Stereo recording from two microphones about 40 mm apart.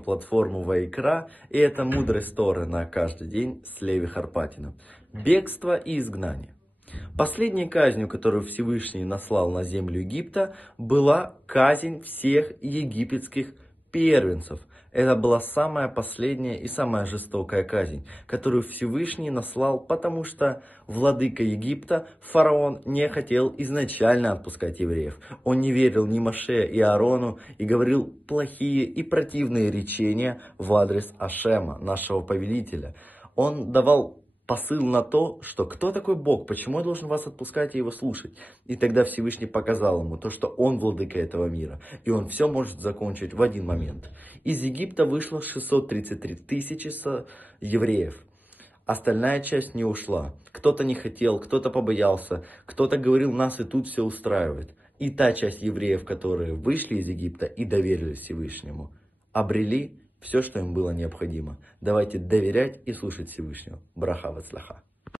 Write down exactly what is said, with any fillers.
платформу Вайкра, и это мудрость Торы на каждый день с Леви Харпатином. Бегство и изгнание. Последней казнью, которую Всевышний наслал на землю Египта, была казнь всех египетских первенцев. Это была самая последняя и самая жестокая казнь, которую Всевышний наслал, потому что владыка Египта, фараон, не хотел изначально отпускать евреев. Он не верил ни Моше и Аарону и говорил плохие и противные речения в адрес Ашема, нашего повелителя. Он давал посыл на то, что кто такой Бог, почему я должен вас отпускать и его слушать. И тогда Всевышний показал ему то, что он владыка этого мира, и он все может закончить в один момент. Из Египта вышло шестьсот тридцать три тысячи евреев. Остальная часть не ушла. Кто-то не хотел, кто-то побоялся, кто-то говорил, нас и тут все устраивает. И та часть евреев, которые вышли из Египта и доверились Всевышнему, обрели все, что им было необходимо. Давайте доверять и слушать Всевышнего. Браха вацлаха.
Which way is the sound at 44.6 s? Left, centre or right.
Right.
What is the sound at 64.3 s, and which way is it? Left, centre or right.
Speech, left.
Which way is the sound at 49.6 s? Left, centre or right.
Right.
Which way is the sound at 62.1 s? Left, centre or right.
Left.